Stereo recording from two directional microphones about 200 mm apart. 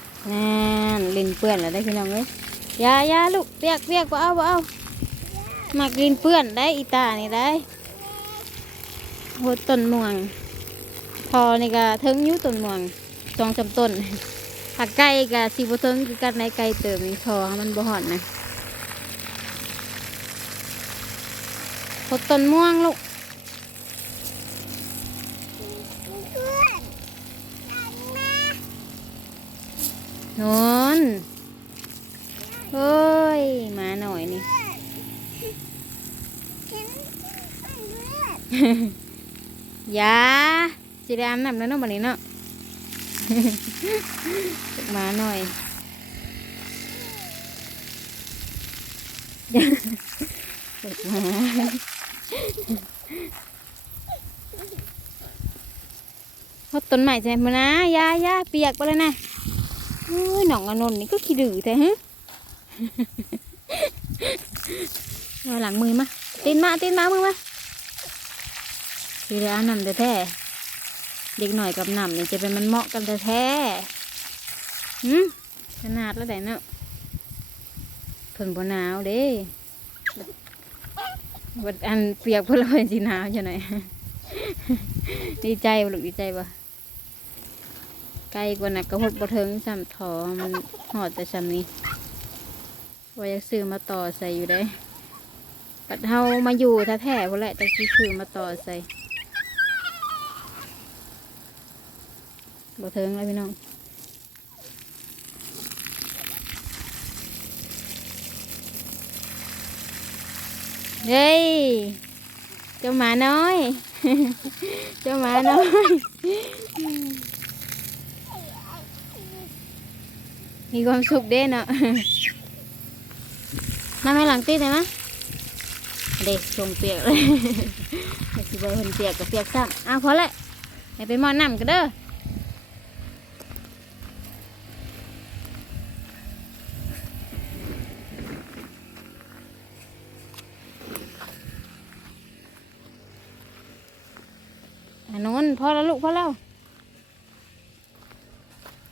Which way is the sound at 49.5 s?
10° left (ahead or behind).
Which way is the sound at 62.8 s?
Centre (ahead or behind).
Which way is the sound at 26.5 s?
45° right (ahead or behind).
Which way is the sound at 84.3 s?
Centre (ahead or behind).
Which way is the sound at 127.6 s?
5° left (ahead or behind).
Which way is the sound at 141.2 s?
20° right (ahead or behind).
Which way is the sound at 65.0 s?
Centre (ahead or behind).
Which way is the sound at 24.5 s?
10° left (ahead or behind).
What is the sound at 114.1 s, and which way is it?
Speech, 20° left (ahead or behind).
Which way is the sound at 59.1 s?
35° right (ahead or behind).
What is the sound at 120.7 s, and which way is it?
Frying, centre (ahead or behind).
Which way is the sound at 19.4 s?
5° left (ahead or behind).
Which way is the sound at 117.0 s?
50° right (ahead or behind).